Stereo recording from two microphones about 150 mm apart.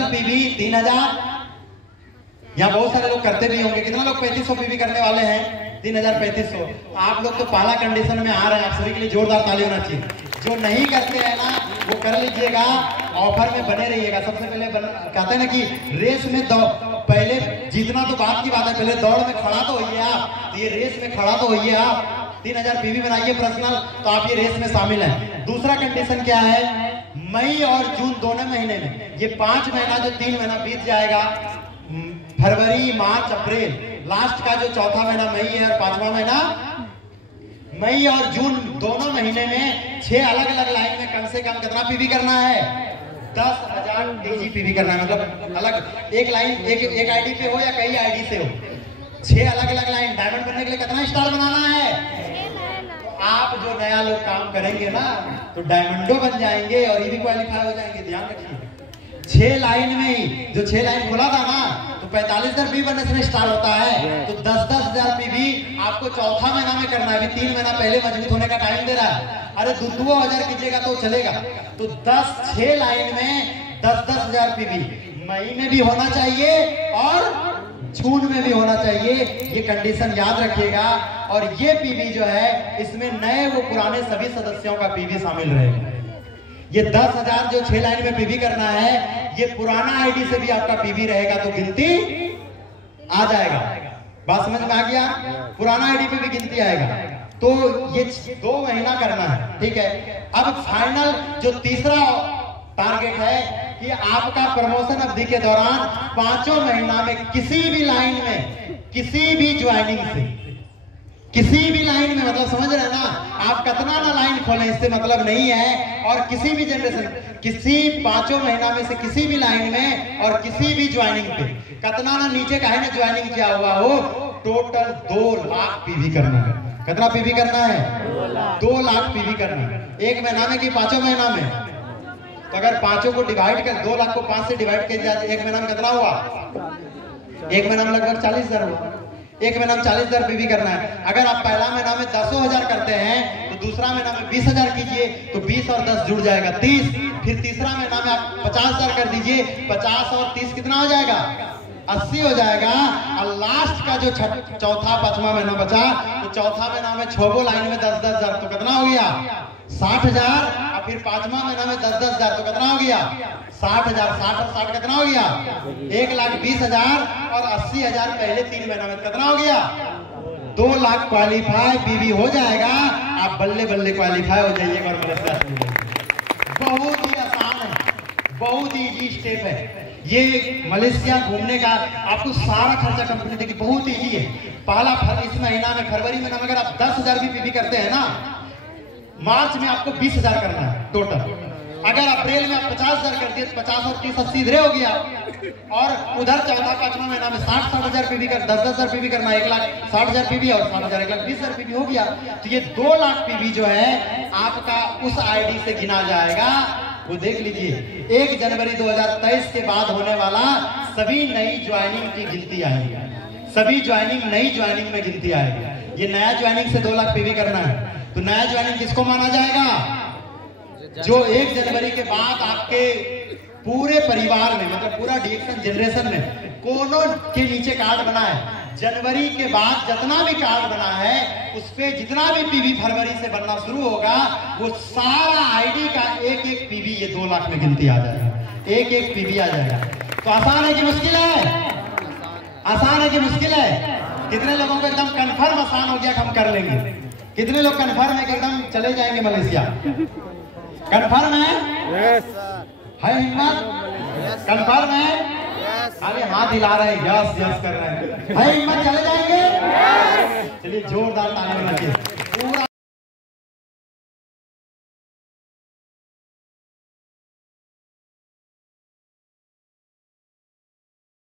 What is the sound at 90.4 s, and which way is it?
A man's voice, 70° left (ahead or behind).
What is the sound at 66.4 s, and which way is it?
A man's voice, 55° left (ahead or behind).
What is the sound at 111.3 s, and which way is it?
A man's voice, 70° left (ahead or behind).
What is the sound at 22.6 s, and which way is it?
A man's voice, 50° left (ahead or behind).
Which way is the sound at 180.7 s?
45° left (ahead or behind).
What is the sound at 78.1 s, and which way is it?
A man's voice, 50° left (ahead or behind).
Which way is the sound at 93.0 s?
70° left (ahead or behind).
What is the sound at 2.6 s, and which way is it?
A man's voice, 55° left (ahead or behind).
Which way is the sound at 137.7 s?
90° left.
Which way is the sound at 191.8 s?
50° left (ahead or behind).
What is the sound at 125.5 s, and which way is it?
A man's voice, 75° left (ahead or behind).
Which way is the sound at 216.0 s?
50° left (ahead or behind).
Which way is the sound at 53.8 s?
55° left (ahead or behind).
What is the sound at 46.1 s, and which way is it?
Speech, 55° left (ahead or behind).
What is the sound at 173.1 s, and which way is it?
A man's voice, 65° left (ahead or behind).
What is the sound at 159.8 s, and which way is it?
A man's voice, 70° left (ahead or behind).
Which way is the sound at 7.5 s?
50° left (ahead or behind).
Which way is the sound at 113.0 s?
75° left (ahead or behind).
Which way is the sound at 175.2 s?
55° right (ahead or behind).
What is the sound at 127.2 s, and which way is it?
A man's voice, 75° left (ahead or behind).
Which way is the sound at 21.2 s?
50° left (ahead or behind).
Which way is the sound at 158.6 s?
75° left (ahead or behind).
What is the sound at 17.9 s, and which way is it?
A man's voice, 50° left (ahead or behind).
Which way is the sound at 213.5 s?
50° left (ahead or behind).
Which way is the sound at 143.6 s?
70° left (ahead or behind).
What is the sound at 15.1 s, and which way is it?
A man's voice, 50° left (ahead or behind).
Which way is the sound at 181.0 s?
50° left (ahead or behind).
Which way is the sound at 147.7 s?
70° left (ahead or behind).